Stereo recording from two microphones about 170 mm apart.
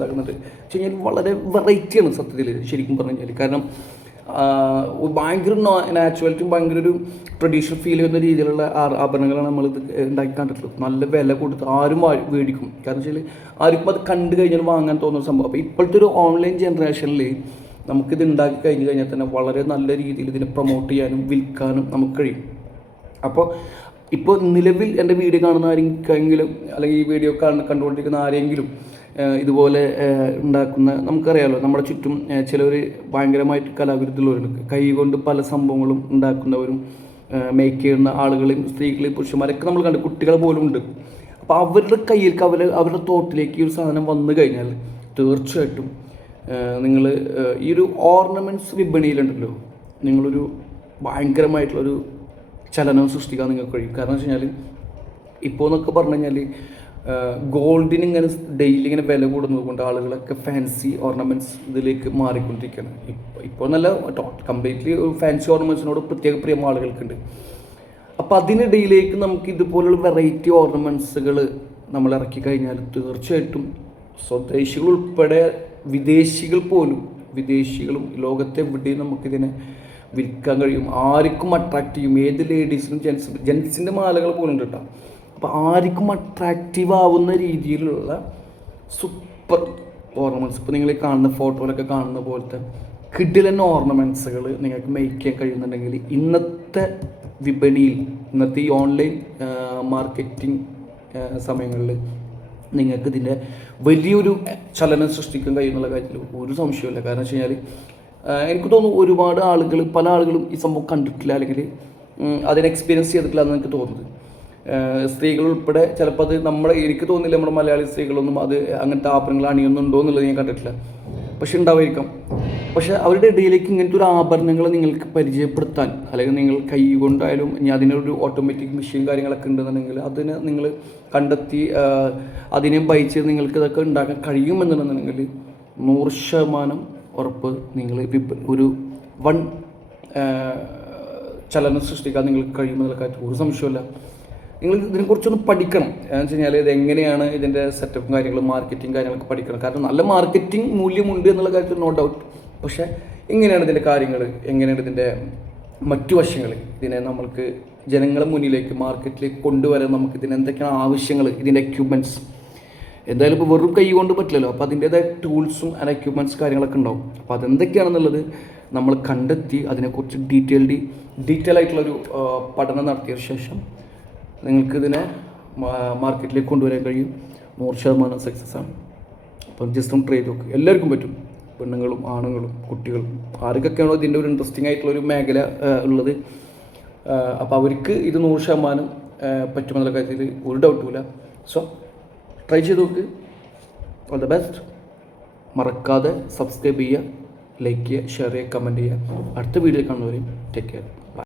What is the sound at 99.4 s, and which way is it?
Mantra, 5° right (ahead or behind).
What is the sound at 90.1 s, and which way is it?
Speech, 10° left (ahead or behind).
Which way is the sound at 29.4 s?
5° right (ahead or behind).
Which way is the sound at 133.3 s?
10° right (ahead or behind).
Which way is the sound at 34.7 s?
10° right (ahead or behind).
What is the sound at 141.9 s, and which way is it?
A man's voice, 10° left (ahead or behind).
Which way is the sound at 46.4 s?
10° left (ahead or behind).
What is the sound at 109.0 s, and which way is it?
A man's voice, 10° right (ahead or behind).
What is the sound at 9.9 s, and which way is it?
A man's voice, 10° left (ahead or behind).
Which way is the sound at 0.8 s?
10° left (ahead or behind).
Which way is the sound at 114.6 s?
15° left (ahead or behind).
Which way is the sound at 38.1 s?
10° left (ahead or behind).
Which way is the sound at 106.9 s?
10° left (ahead or behind).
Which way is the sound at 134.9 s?
10° left (ahead or behind).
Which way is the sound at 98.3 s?
10° left (ahead or behind).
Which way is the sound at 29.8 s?
10° left (ahead or behind).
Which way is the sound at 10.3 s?
15° right (ahead or behind).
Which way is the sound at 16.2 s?
10° left (ahead or behind).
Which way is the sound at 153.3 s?
5° right (ahead or behind).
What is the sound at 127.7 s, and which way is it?
A man's voice, 10° left (ahead or behind).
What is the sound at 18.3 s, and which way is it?
A man's voice, centre (ahead or behind).